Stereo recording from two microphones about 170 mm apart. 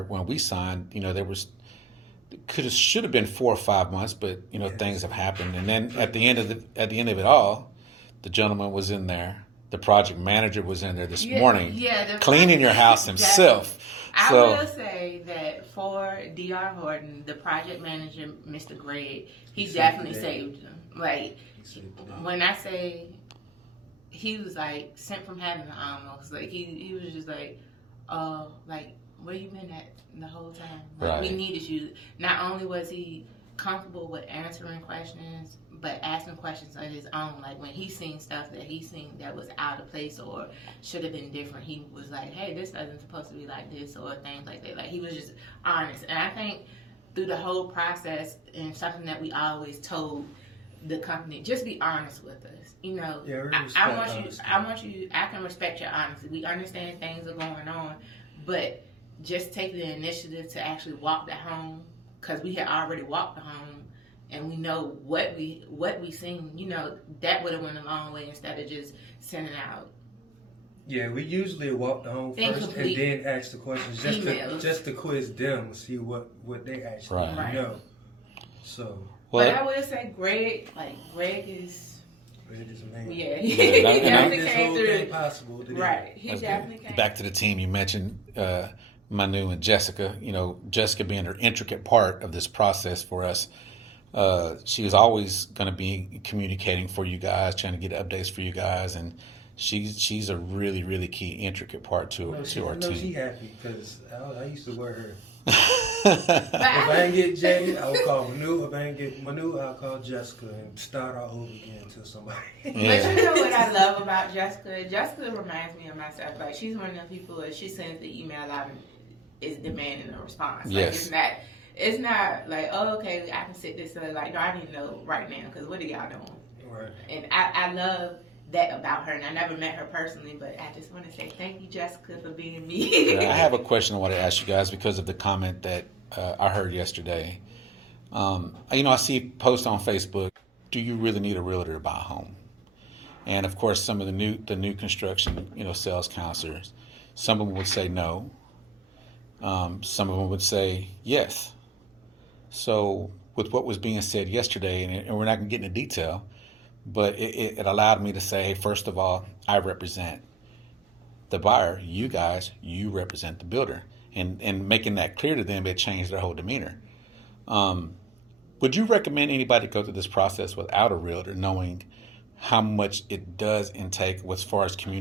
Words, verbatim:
When we signed, you know, there was could have should have been four or five months, but you know, yes. things have happened. And then at the end of the at the end of it all, the gentleman was in there. The project manager was in there this yeah, morning, yeah, cleaning your house himself. I so, will say that for D R Horton, the project manager, Mister Greg, he definitely saved them. Like when I say he was like sent from heaven almost. Like he he was just like, oh, uh, like where you been at the whole time? Like, right. We needed you. Not only was he comfortable with answering questions, but asking questions on his own. Like when he seen stuff that he seen that was out of place or should have been different, he was like, hey, this doesn't supposed to be like this, or things like that. Like he was just honest. And I think through the whole process, and something that we always told the company, just be honest with us. You know, yeah, I, I want you, honesty. I want you, I can respect your honesty. We understand things are going on, but just take the initiative to actually walk the home, because we had already walked the home. And we know what we what we seen, you know, that would have went a long way instead of just sending out. Yeah, we usually walk the home first and then ask the questions just to, just to quiz them and see what, what they actually right. know. So, well, but I would say Greg, like Greg is. Greg is a man. Yeah, he yeah, definitely came through. Possible right, he okay. definitely came. Back to the team, you mentioned uh, Manu and Jessica. You know, Jessica being an intricate part of this process for us. Uh, she was always going to be communicating for you guys, trying to get updates for you guys, and she's she's a really really key intricate part to no, to she, our no, team. She happy because I, I used to wear her. If I ain't get Jenny, I would call Manu. If I ain't get Manu, I'll call Jessica and start all over again until somebody. Yeah. But you know what I love about Jessica? Jessica reminds me of myself. Like she's one of the people that she sends the email out and is demanding a response. Like, yes. It's not. It's not like, oh, okay, I can sit this way. Like, no, I need to know right now, because what are y'all doing? Right. And I, I love that about her, and I never met her personally, but I just want to say thank you, Jessica, for being me. I have a question I want to ask you guys because of the comment that uh, I heard yesterday. Um, you know, I see posts on Facebook, do you really need a realtor to buy a home? And, of course, some of the new the new construction, you know, sales counselors, some of them would say no. Um, some of them would say yes. So with what was being said yesterday, and, and we're not going to get into detail, but it, it allowed me to say, hey, first of all, I represent the buyer. You guys, you represent the builder. And, and making that clear to them, it changed their whole demeanor. Um, would you recommend anybody go through this process without a realtor, knowing how much it does intake as far as community?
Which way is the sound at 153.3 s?
40° left (ahead or behind).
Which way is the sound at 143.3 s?
40° left (ahead or behind).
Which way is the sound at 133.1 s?
35° left (ahead or behind).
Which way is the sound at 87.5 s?
35° left (ahead or behind).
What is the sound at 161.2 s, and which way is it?
Speech, 40° left (ahead or behind).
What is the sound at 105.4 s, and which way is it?
Cough, 40° left (ahead or behind).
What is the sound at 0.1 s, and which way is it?
Speech, 40° left (ahead or behind).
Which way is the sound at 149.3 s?
40° left (ahead or behind).